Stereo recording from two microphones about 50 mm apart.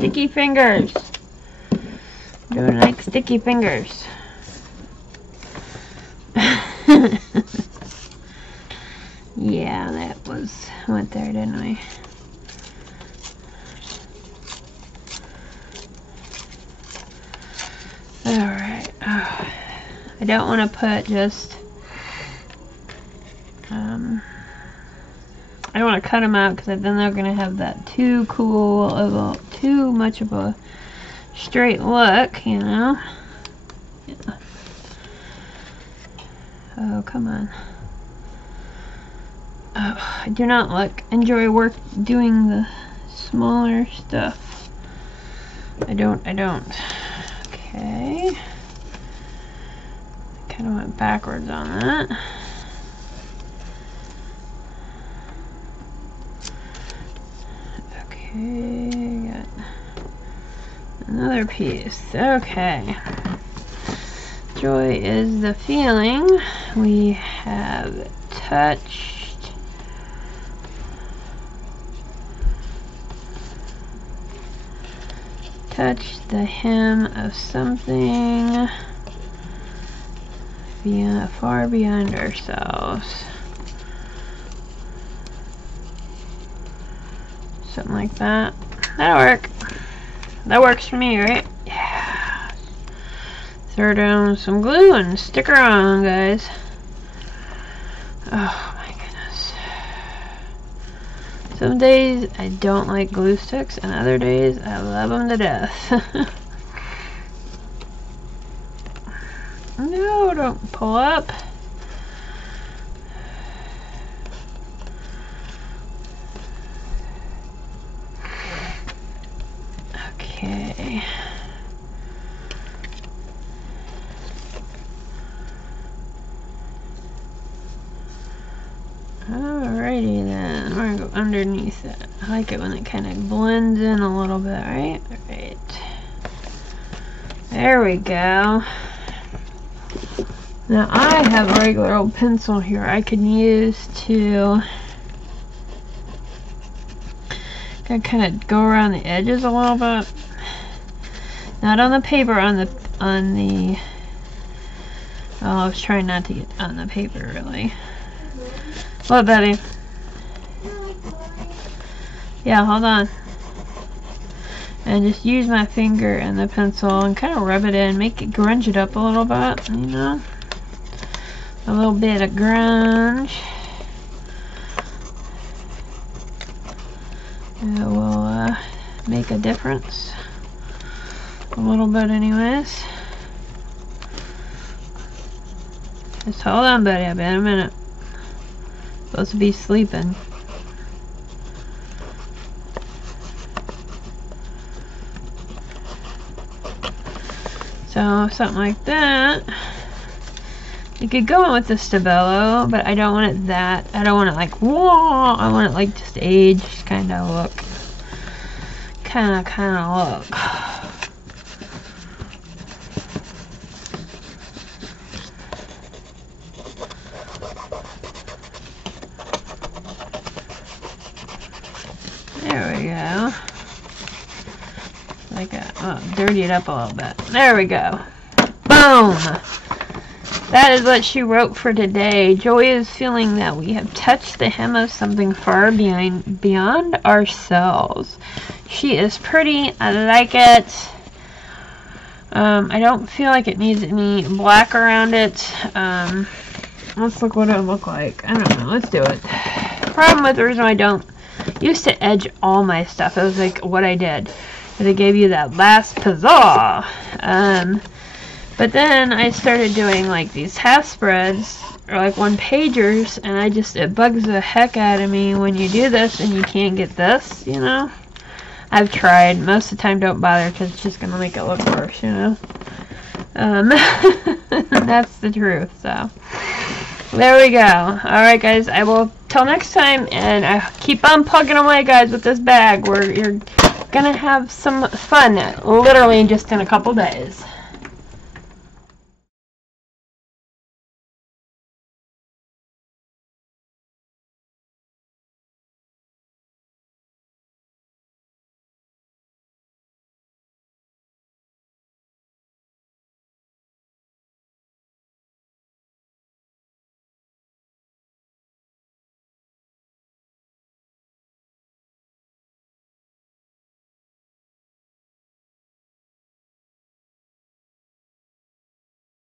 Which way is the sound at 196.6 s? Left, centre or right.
Centre.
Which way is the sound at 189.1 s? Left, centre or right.
Centre.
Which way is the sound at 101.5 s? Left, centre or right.
Centre.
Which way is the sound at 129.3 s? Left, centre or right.
Centre.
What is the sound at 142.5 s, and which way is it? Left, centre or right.
Speech, left.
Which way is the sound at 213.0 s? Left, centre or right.
Right.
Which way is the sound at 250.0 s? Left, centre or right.
Centre.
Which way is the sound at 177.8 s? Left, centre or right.
Centre.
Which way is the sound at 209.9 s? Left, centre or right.
Centre.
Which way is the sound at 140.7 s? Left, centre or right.
Left.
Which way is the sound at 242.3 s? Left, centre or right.
Centre.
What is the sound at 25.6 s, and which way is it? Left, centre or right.
Speech, centre.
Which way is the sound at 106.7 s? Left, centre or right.
Centre.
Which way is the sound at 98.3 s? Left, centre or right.
Centre.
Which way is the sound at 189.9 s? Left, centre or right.
Centre.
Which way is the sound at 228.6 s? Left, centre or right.
Centre.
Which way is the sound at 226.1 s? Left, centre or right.
Centre.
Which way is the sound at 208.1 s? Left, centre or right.
Centre.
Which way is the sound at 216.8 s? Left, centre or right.
Centre.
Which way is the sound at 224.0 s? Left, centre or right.
Centre.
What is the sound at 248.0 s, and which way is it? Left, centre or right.
Speech, left.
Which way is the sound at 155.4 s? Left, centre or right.
Centre.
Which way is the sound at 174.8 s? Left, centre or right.
Centre.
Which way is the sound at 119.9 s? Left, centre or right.
Centre.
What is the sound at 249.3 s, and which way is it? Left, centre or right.
Horse, left.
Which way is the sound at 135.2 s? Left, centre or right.
Centre.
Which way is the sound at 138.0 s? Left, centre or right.
Centre.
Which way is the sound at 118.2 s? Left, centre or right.
Centre.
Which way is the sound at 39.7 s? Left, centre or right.
Centre.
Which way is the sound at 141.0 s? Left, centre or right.
Left.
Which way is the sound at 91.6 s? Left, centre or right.
Centre.